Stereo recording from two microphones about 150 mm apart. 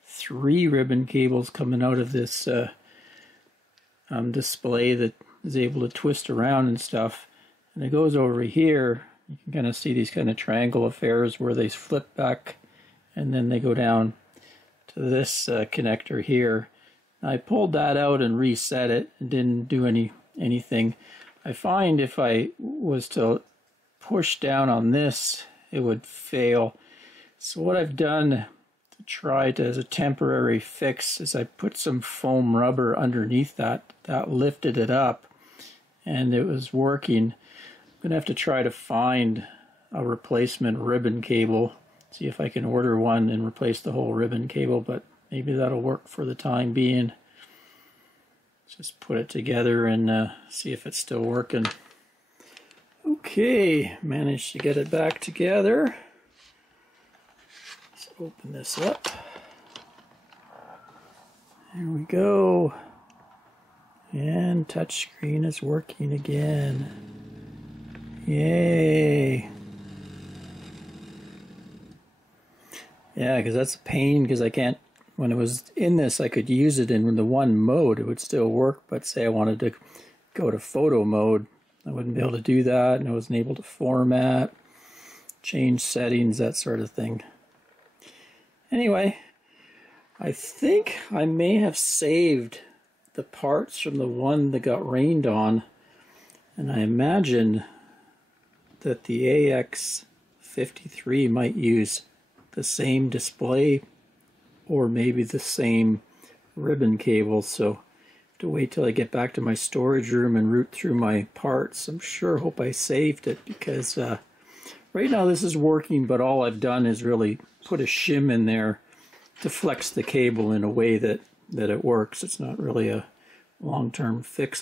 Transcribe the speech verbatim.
three ribbon cables coming out of this uh, um, display that is able to twist around and stuff. And it goes over here. You can kind of see these kind of triangle affairs where they flip back and then they go down to this uh, connector here. I pulled that out and reset it and didn't do any anything. I find if I was to push down on this, it would fail. So what I've done to try to, as a temporary fix, is I put some foam rubber underneath that. That lifted it up and it was working. I'm gonna have to try to find a replacement ribbon cable, see if I can order one and replace the whole ribbon cable, but maybe that'll work for the time being. Just put it together and uh, see if it's still working. Okay, managed to get it back together. Let's open this up. There we go. And touchscreen is working again. Yay! Yeah, because that's a pain, because I can't, when it was in this, I could use it in the one mode, it would still work, but say I wanted to go to photo mode, I wouldn't be able to do that, and I wasn't able to format, change settings, that sort of thing. Anyway, I think I may have saved the parts from the one that got rained on, and I imagine that the A X fifty-three might use the same display or maybe the same ribbon cable, so to wait till I get back to my storage room and root through my parts. I'm sure hope I saved it, because uh, right now this is working, but all I've done is really put a shim in there to flex the cable in a way that that it works. It's not really a long-term fix.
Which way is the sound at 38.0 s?
20° right (ahead or behind).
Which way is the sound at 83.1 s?
Centre (ahead or behind).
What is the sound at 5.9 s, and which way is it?
Speech, 20° right (ahead or behind).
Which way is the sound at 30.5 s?
10° right (ahead or behind).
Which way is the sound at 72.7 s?
Centre (ahead or behind).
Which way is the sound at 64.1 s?
Centre (ahead or behind).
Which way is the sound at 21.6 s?
15° right (ahead or behind).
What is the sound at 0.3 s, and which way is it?
Speech, 25° right (ahead or behind).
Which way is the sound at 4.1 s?
20° right (ahead or behind).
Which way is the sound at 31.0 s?
20° right (ahead or behind).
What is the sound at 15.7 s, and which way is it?
Speech, 15° right (ahead or behind).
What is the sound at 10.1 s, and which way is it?
Speech, 15° right (ahead or behind).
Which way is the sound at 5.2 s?
20° right (ahead or behind).